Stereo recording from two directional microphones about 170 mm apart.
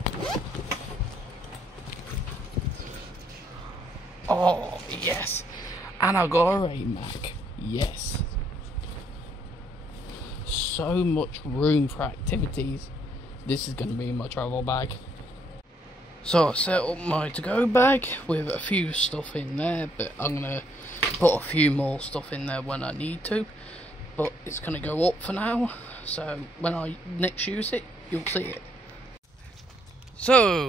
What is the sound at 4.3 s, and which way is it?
A woman's voice, 5° left (ahead or behind).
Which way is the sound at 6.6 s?
30° left (ahead or behind).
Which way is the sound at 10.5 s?
10° left (ahead or behind).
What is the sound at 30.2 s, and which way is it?
Speech, 5° left (ahead or behind).